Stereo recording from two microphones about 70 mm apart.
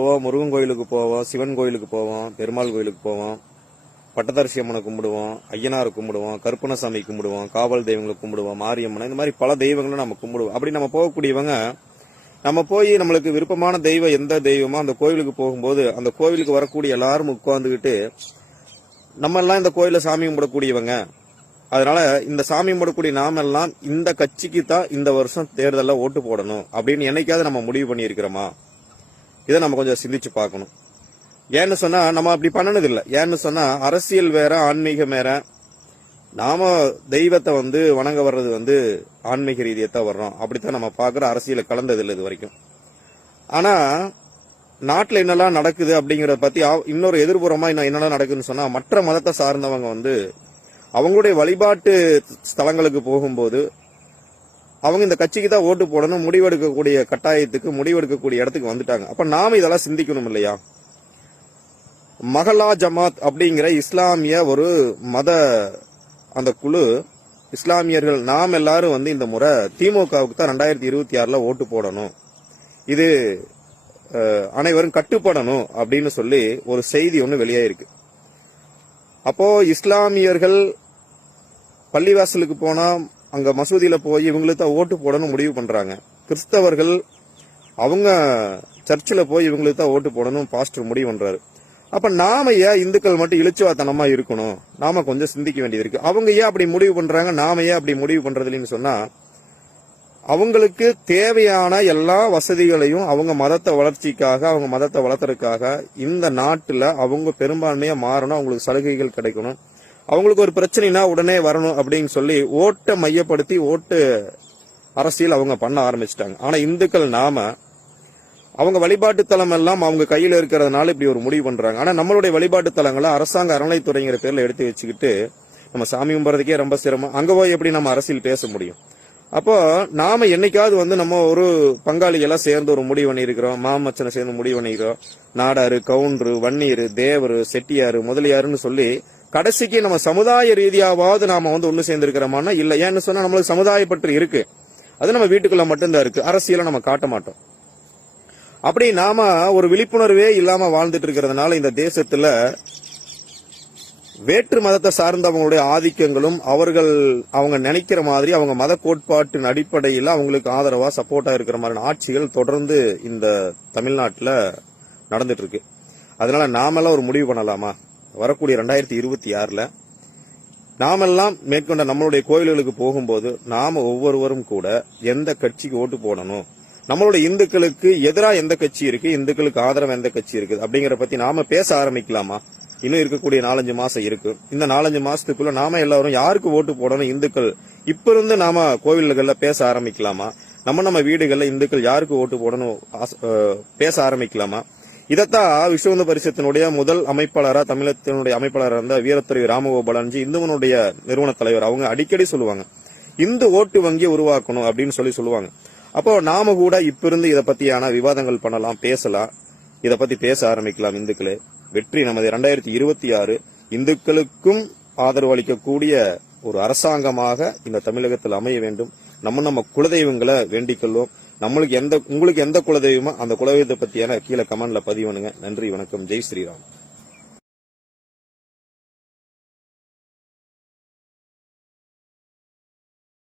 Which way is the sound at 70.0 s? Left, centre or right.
Left.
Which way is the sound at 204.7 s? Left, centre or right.
Centre.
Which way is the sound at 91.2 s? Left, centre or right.
Left.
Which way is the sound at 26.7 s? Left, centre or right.
Left.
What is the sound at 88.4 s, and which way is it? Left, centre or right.
A man's voice, left.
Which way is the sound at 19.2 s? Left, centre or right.
Left.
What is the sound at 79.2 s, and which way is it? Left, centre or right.
A man's voice, left.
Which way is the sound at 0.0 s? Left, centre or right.
Left.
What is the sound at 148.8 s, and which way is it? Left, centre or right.
A man's voice, left.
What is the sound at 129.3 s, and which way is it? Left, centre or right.
Speech, left.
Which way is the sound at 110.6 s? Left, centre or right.
Left.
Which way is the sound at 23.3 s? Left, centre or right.
Left.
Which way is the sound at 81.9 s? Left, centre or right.
Left.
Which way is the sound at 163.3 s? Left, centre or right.
Left.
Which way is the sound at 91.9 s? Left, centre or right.
Left.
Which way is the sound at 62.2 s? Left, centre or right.
Left.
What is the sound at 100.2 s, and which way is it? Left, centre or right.
A man's voice, left.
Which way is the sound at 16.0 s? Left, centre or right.
Left.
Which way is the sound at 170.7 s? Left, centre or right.
Left.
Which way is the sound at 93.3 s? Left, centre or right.
Left.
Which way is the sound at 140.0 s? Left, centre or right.
Left.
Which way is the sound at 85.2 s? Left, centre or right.
Left.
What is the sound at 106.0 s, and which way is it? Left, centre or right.
A man's voice, left.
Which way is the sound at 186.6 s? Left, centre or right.
Left.